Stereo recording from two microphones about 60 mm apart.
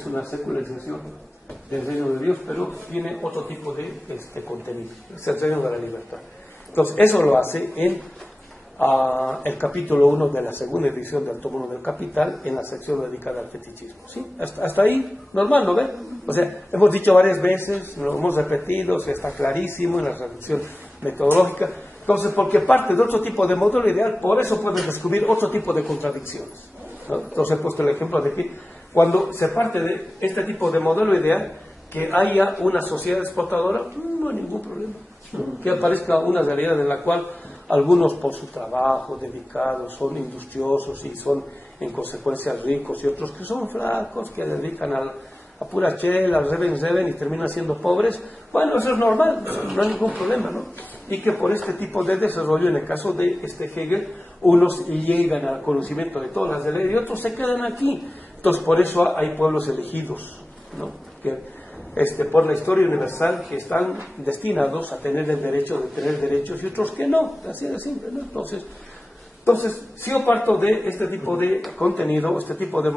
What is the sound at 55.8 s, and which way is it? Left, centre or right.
A man's voice, left.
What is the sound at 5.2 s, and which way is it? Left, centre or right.
Speech, left.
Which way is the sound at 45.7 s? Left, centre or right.
Left.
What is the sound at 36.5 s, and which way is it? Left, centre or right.
A man's voice, left.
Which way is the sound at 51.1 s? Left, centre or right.
Left.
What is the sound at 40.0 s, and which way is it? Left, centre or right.
A man's voice, centre.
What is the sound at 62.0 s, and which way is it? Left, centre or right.
A man's voice, left.